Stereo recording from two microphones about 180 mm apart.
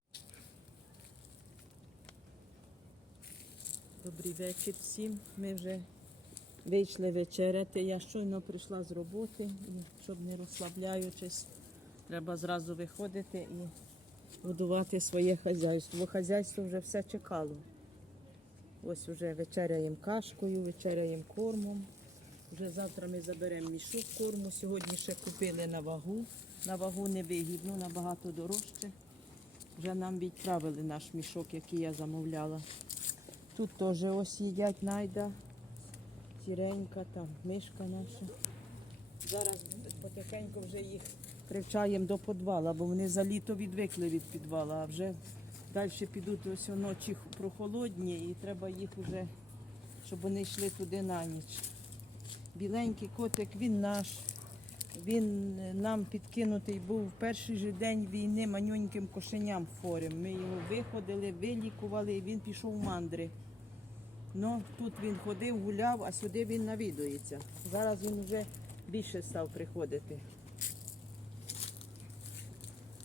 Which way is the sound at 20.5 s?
45° right (ahead or behind).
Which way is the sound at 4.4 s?
10° right (ahead or behind).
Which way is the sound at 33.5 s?
20° right (ahead or behind).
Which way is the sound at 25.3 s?
55° right (ahead or behind).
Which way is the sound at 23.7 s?
90° right.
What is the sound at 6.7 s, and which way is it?
Speech, 35° right (ahead or behind).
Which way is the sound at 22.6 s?
65° right (ahead or behind).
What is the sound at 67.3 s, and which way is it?
Speech, 5° left (ahead or behind).